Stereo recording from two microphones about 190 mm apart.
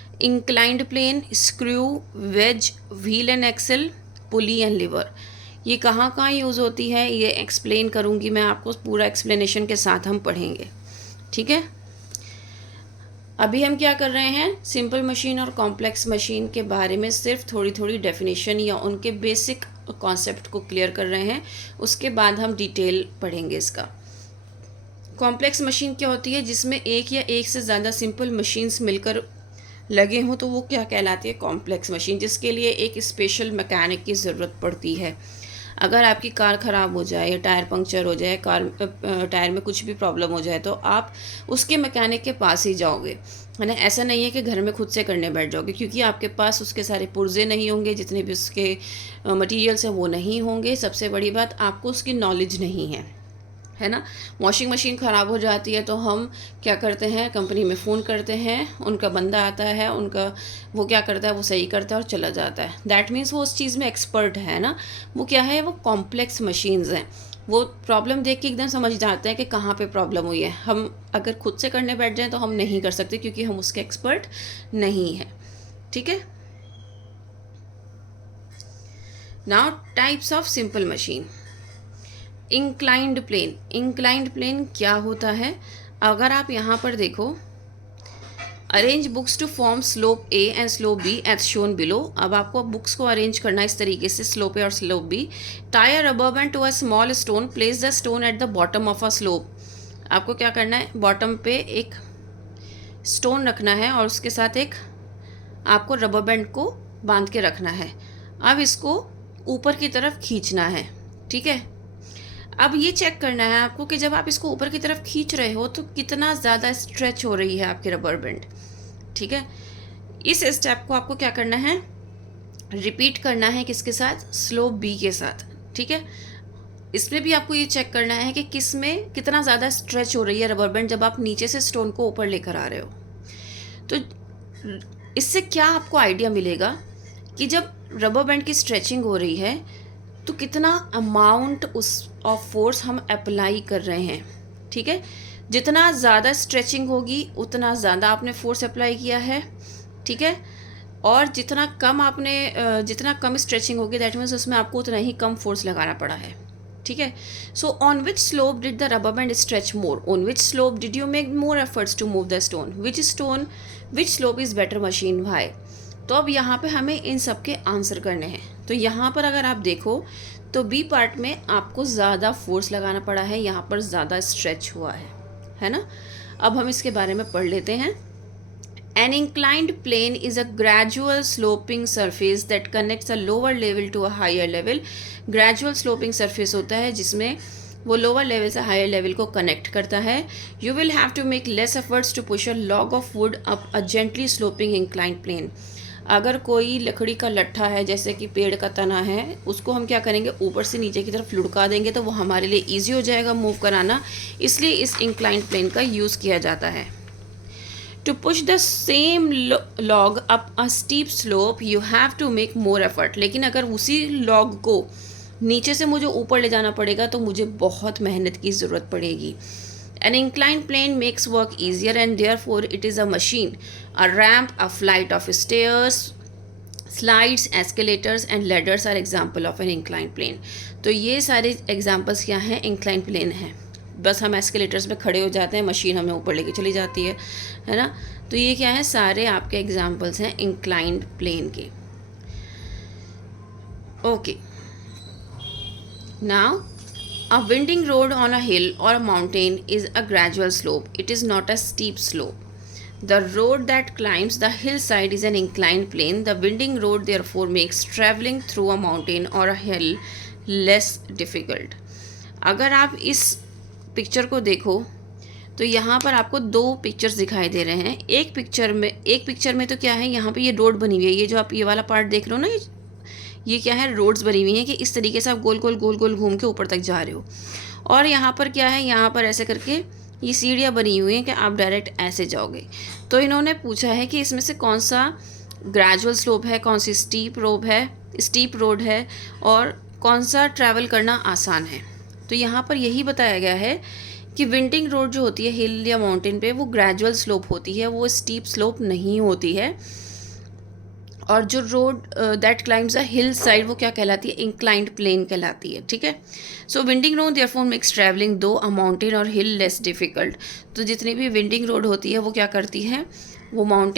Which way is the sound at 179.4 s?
40° right (ahead or behind).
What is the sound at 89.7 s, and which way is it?
Speech, 45° right (ahead or behind).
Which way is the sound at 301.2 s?
45° right (ahead or behind).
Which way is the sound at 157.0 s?
40° right (ahead or behind).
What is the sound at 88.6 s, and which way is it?
A woman's voice, 45° right (ahead or behind).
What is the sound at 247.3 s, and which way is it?
A woman's voice, 45° right (ahead or behind).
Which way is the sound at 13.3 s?
35° right (ahead or behind).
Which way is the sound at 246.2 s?
45° right (ahead or behind).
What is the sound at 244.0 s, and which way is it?
A woman's voice, 45° right (ahead or behind).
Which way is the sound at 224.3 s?
40° right (ahead or behind).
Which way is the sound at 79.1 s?
45° right (ahead or behind).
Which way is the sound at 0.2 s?
45° right (ahead or behind).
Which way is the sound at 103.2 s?
40° right (ahead or behind).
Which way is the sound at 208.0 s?
40° right (ahead or behind).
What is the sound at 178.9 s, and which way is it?
A woman's voice, 40° right (ahead or behind).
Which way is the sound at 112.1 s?
45° right (ahead or behind).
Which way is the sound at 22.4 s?
35° right (ahead or behind).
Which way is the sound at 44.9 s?
35° right (ahead or behind).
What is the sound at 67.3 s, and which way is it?
A woman's voice, 35° right (ahead or behind).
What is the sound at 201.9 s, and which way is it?
A woman's voice, 40° right (ahead or behind).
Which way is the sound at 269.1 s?
45° right (ahead or behind).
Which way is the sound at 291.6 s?
50° right (ahead or behind).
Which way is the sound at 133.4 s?
40° right (ahead or behind).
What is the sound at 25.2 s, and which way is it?
Speech, 40° right (ahead or behind).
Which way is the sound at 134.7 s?
40° right (ahead or behind).